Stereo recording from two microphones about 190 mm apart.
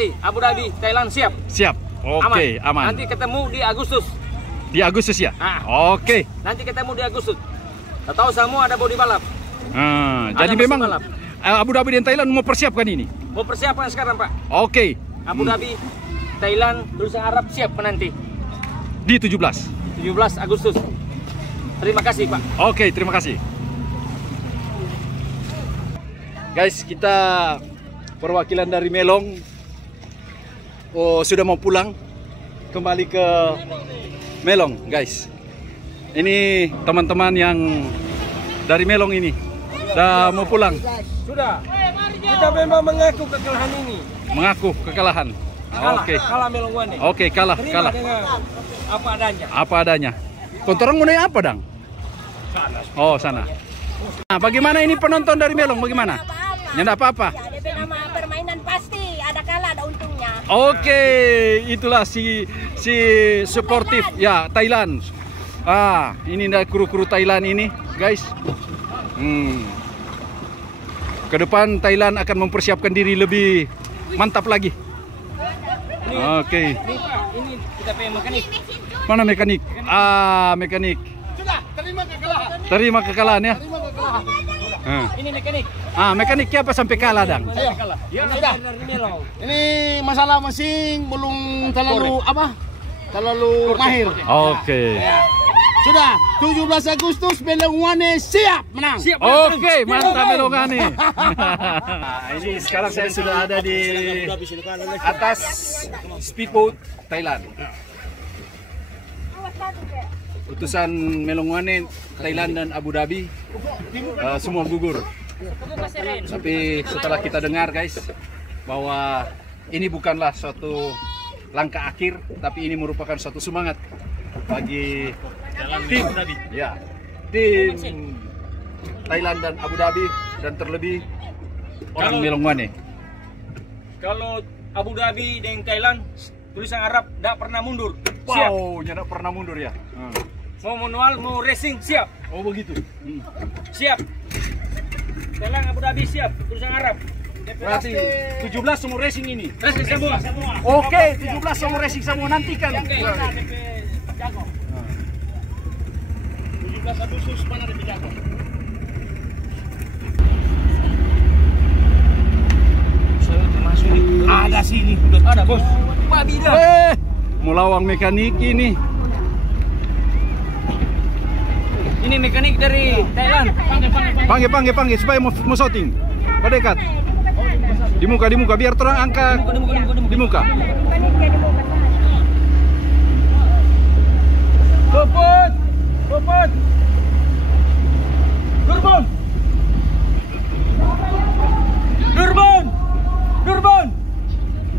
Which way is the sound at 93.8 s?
15° left (ahead or behind).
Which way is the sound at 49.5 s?
5° left (ahead or behind).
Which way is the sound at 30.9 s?
15° left (ahead or behind).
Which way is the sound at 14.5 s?
10° left (ahead or behind).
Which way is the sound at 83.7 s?
30° left (ahead or behind).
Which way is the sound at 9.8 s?
5° left (ahead or behind).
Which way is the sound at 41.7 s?
60° left (ahead or behind).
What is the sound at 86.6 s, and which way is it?
Speech, 10° left (ahead or behind).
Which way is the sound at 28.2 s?
20° left (ahead or behind).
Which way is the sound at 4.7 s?
10° left (ahead or behind).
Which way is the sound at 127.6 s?
35° left (ahead or behind).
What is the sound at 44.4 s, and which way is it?
Speech, 5° left (ahead or behind).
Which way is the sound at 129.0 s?
10° right (ahead or behind).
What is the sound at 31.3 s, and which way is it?
Speech, 5° left (ahead or behind).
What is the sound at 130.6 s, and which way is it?
Speech, 5° right (ahead or behind).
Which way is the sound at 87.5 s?
35° left (ahead or behind).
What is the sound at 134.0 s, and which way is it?
Speech, 15° left (ahead or behind).